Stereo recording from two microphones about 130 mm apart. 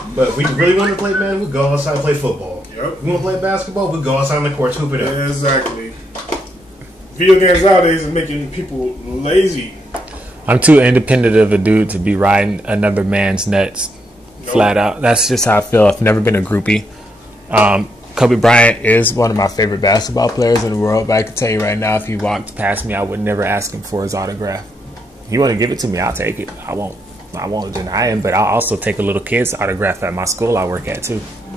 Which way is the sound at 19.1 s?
25° left (ahead or behind).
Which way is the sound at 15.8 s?
15° left (ahead or behind).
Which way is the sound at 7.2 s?
60° left (ahead or behind).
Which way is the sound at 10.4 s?
15° right (ahead or behind).